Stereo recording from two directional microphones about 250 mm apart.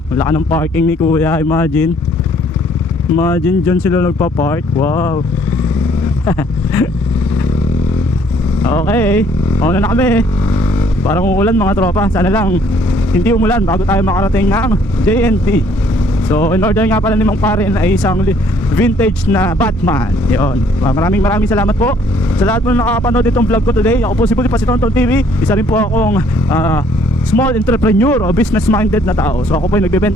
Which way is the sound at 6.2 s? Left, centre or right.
Centre.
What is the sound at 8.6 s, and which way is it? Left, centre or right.
Speech, centre.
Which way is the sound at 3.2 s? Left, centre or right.
Centre.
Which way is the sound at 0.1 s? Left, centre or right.
Centre.